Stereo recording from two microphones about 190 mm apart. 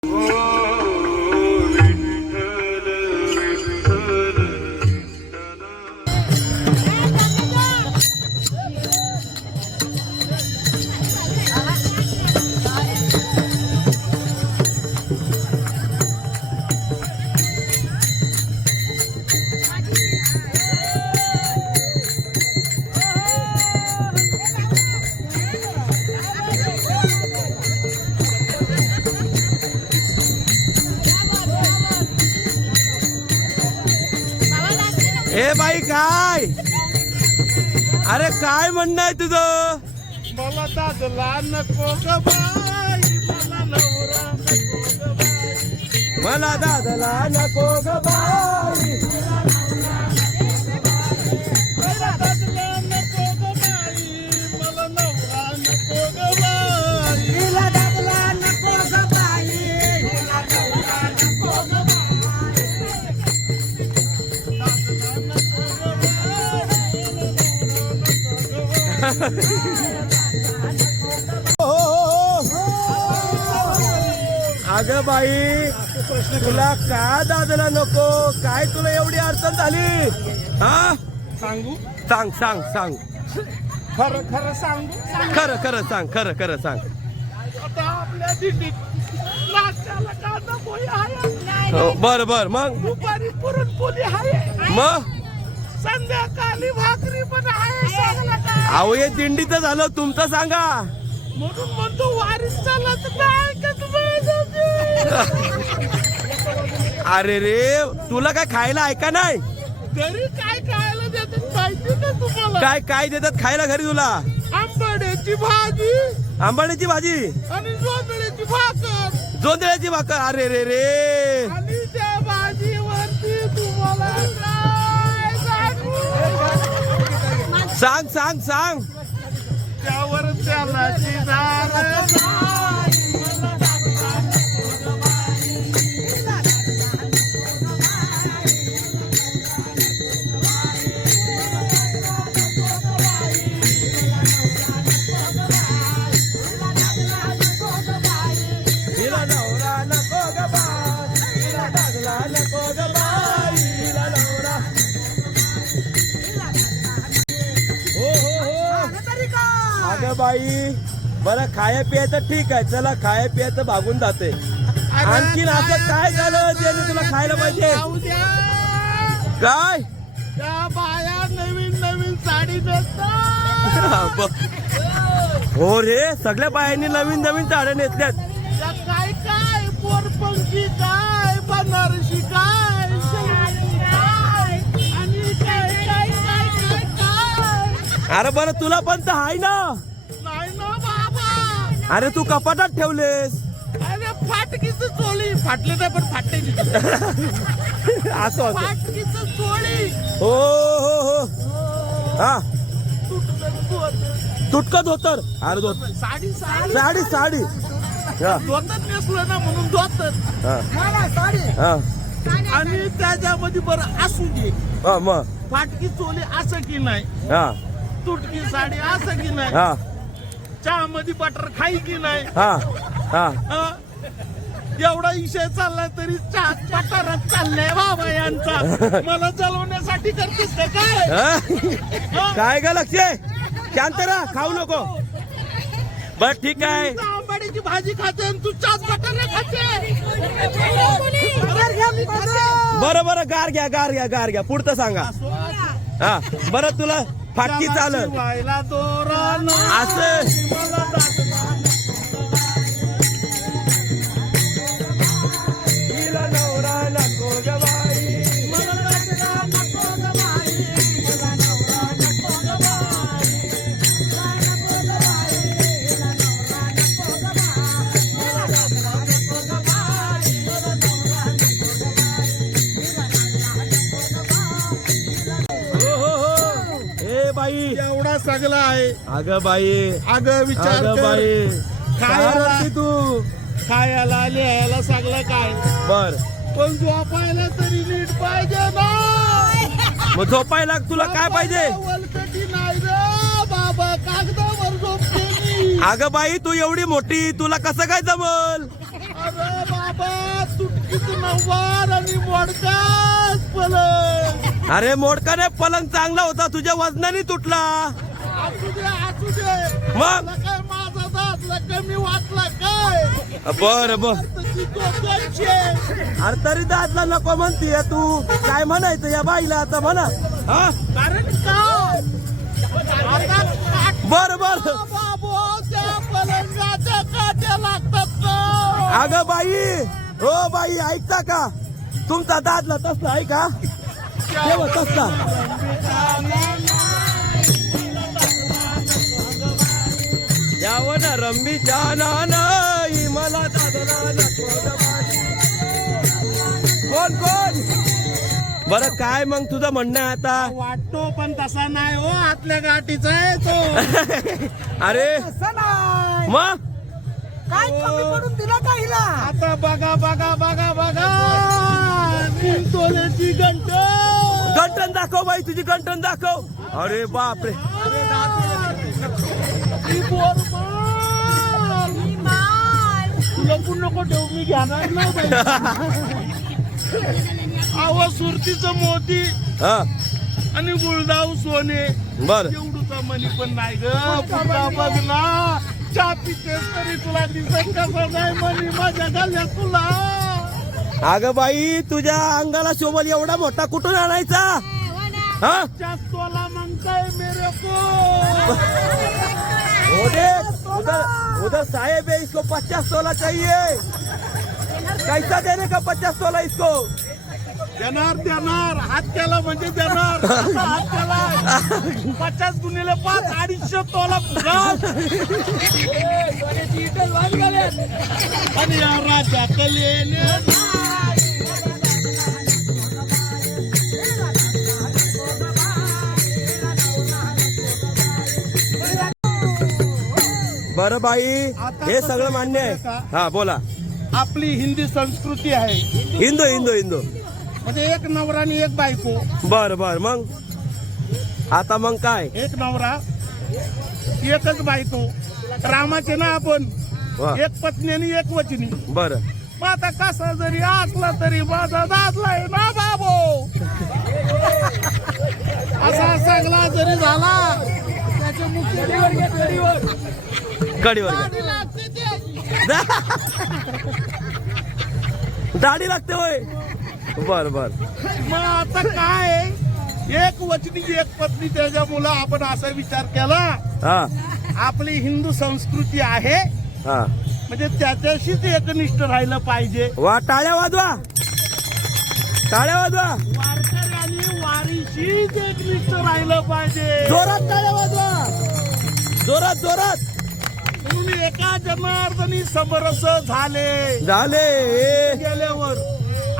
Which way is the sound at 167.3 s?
40° right (ahead or behind).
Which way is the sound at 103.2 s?
5° right (ahead or behind).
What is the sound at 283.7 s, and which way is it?
Music, 35° right (ahead or behind).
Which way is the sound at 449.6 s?
10° right (ahead or behind).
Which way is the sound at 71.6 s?
20° left (ahead or behind).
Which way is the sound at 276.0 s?
30° right (ahead or behind).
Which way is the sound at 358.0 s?
30° right (ahead or behind).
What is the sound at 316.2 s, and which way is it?
Music, 20° right (ahead or behind).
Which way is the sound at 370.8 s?
20° left (ahead or behind).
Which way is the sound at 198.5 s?
5° right (ahead or behind).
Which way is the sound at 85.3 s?
Centre (ahead or behind).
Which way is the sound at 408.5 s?
Centre (ahead or behind).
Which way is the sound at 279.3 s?
30° right (ahead or behind).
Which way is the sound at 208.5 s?
10° right (ahead or behind).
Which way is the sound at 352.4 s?
75° right (ahead or behind).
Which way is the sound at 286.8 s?
50° left (ahead or behind).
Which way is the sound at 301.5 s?
Centre (ahead or behind).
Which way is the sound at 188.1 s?
Centre (ahead or behind).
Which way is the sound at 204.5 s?
25° left (ahead or behind).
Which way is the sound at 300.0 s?
Centre (ahead or behind).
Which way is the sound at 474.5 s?
15° right (ahead or behind).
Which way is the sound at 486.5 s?
10° right (ahead or behind).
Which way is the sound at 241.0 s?
40° right (ahead or behind).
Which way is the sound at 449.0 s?
10° left (ahead or behind).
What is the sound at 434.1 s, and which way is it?
Speech, 10° right (ahead or behind).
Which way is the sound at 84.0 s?
40° right (ahead or behind).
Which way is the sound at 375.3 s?
5° right (ahead or behind).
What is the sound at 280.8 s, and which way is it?
Speech, 30° right (ahead or behind).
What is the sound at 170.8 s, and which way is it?
Music, 30° right (ahead or behind).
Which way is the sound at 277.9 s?
55° right (ahead or behind).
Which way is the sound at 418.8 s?
70° right (ahead or behind).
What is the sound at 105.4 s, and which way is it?
Speech, 40° right (ahead or behind).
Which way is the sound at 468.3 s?
20° right (ahead or behind).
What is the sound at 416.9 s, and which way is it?
Speech, 35° left (ahead or behind).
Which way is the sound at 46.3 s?
Centre (ahead or behind).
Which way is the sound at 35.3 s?
Centre (ahead or behind).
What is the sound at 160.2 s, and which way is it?
Music, 20° right (ahead or behind).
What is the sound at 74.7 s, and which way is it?
Speech, 25° right (ahead or behind).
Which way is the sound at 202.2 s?
15° left (ahead or behind).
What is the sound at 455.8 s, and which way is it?
Speech, 65° right (ahead or behind).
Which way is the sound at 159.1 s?
65° right (ahead or behind).